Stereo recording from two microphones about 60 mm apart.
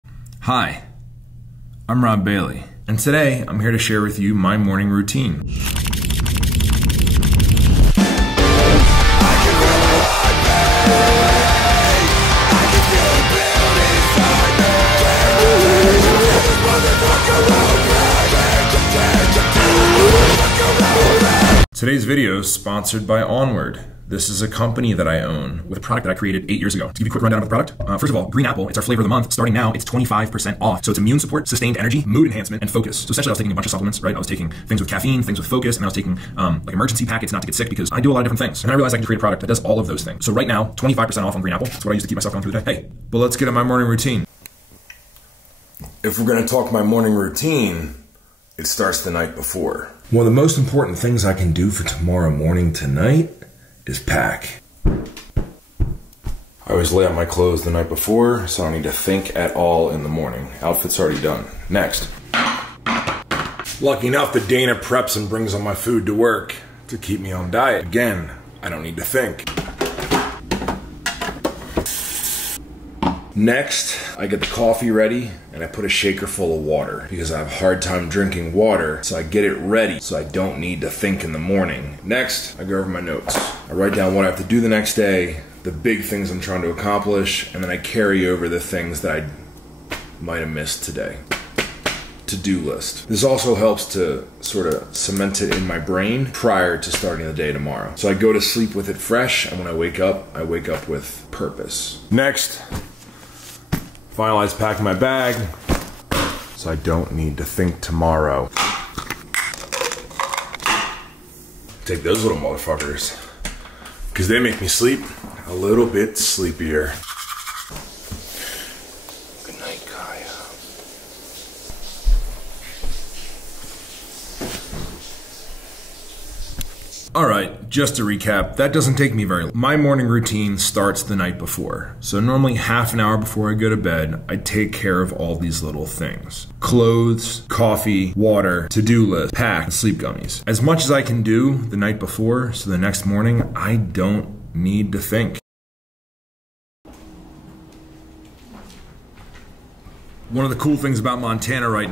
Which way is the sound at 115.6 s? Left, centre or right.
Centre.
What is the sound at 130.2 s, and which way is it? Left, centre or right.
Speech, centre.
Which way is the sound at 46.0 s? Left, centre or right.
Left.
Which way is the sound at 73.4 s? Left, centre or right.
Centre.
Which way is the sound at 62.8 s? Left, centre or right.
Centre.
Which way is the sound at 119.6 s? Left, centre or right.
Centre.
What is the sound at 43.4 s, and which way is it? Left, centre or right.
Speech, centre.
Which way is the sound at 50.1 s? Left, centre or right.
Centre.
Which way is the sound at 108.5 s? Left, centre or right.
Centre.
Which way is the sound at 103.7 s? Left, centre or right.
Centre.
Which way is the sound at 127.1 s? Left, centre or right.
Centre.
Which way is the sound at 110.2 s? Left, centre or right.
Centre.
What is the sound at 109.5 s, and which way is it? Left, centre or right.
Crushing, centre.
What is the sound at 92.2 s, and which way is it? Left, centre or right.
Speech, centre.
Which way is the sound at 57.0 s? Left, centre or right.
Centre.